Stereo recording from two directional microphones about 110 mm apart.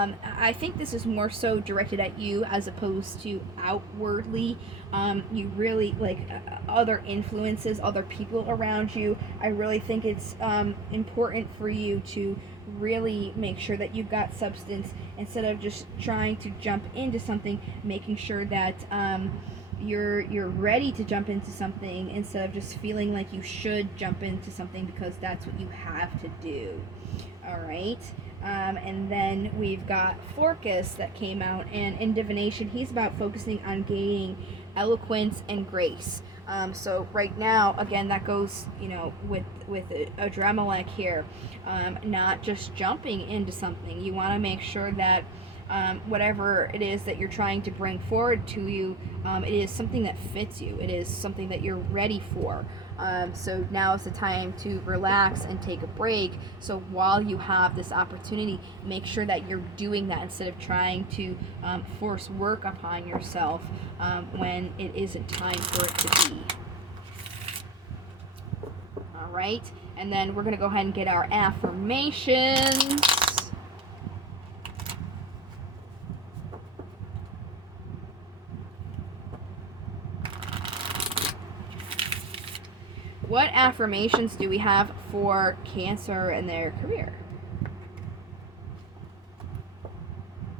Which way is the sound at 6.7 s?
65° right (ahead or behind).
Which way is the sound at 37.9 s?
55° right (ahead or behind).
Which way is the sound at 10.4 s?
50° right (ahead or behind).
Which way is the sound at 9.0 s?
50° right (ahead or behind).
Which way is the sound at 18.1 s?
65° right (ahead or behind).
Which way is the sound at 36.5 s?
30° right (ahead or behind).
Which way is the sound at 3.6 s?
60° right (ahead or behind).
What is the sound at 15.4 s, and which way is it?
A woman's voice, 55° right (ahead or behind).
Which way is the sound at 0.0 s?
55° right (ahead or behind).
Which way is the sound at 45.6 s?
60° right (ahead or behind).